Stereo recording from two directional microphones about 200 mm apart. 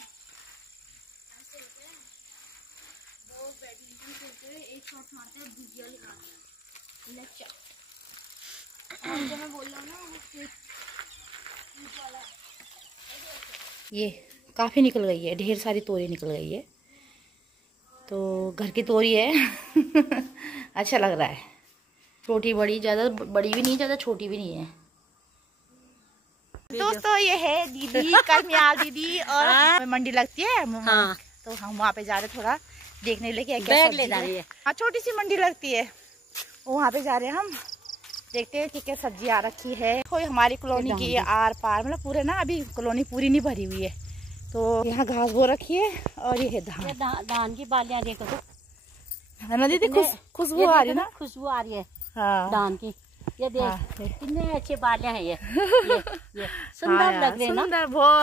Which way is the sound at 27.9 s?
15° left (ahead or behind).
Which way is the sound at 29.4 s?
15° left (ahead or behind).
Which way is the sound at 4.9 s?
60° left (ahead or behind).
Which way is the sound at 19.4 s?
5° left (ahead or behind).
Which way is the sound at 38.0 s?
Centre (ahead or behind).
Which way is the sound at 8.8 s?
5° right (ahead or behind).